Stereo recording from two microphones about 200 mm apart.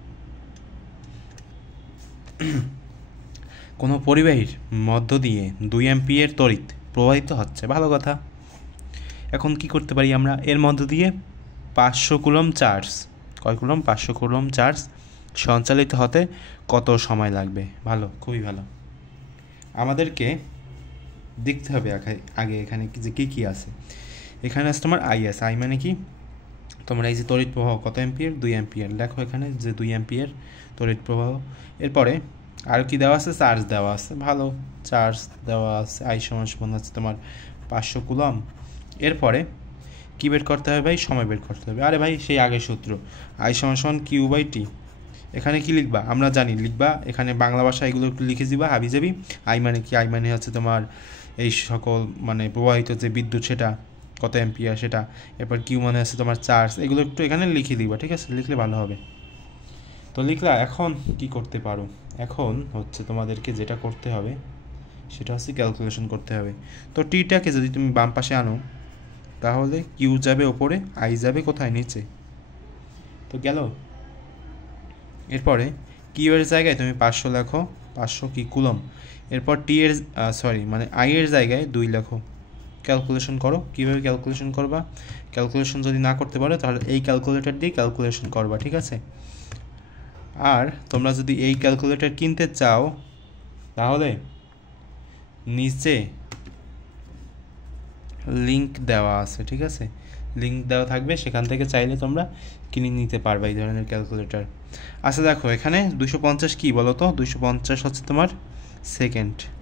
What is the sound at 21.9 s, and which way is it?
Speech, 40° left (ahead or behind).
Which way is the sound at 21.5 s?
40° left (ahead or behind).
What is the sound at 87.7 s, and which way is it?
Speech, 45° left (ahead or behind).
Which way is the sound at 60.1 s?
30° left (ahead or behind).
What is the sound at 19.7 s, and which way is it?
Speech, 35° left (ahead or behind).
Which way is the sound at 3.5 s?
50° left (ahead or behind).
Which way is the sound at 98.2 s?
50° left (ahead or behind).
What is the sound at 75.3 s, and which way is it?
Speech, 45° left (ahead or behind).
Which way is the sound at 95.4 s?
40° left (ahead or behind).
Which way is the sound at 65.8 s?
45° left (ahead or behind).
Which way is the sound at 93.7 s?
35° left (ahead or behind).